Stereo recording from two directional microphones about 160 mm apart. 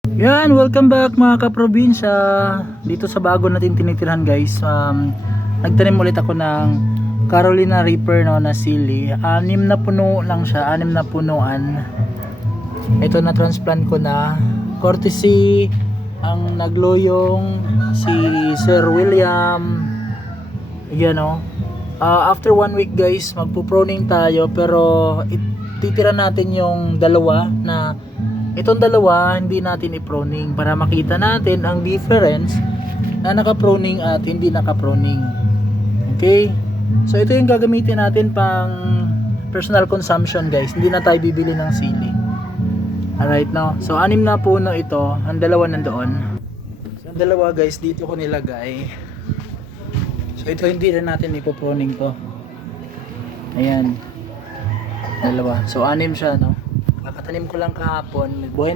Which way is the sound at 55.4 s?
25° left (ahead or behind).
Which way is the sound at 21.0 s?
15° left (ahead or behind).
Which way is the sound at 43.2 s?
20° left (ahead or behind).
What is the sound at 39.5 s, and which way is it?
Speech, 15° left (ahead or behind).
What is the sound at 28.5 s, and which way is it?
Speech, 15° left (ahead or behind).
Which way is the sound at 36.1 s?
25° left (ahead or behind).